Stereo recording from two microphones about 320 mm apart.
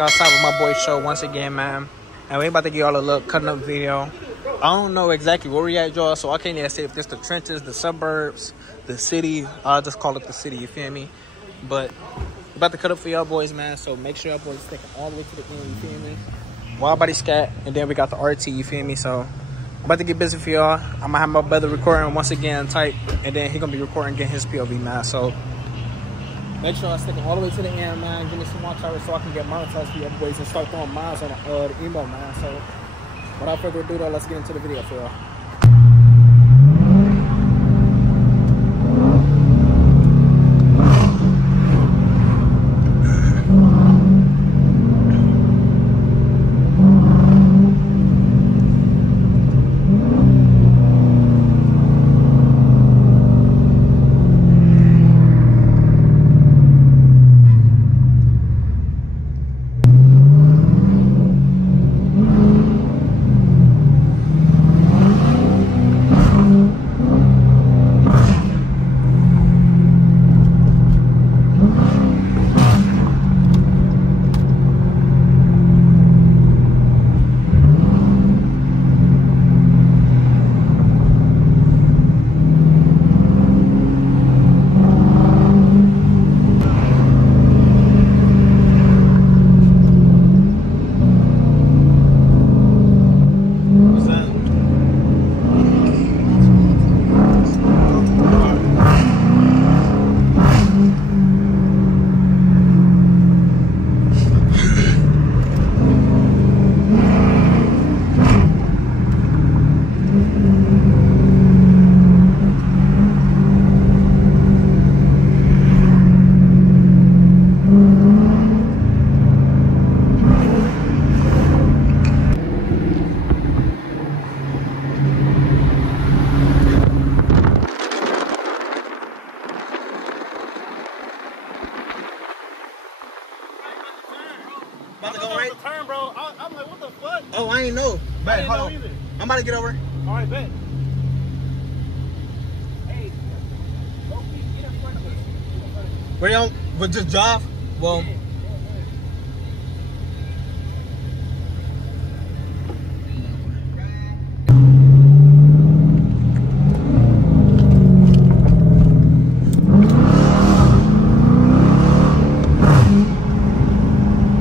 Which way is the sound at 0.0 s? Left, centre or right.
Centre.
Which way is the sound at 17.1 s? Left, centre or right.
Centre.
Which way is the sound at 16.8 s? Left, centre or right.
Centre.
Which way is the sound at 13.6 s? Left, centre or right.
Right.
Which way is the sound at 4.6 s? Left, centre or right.
Centre.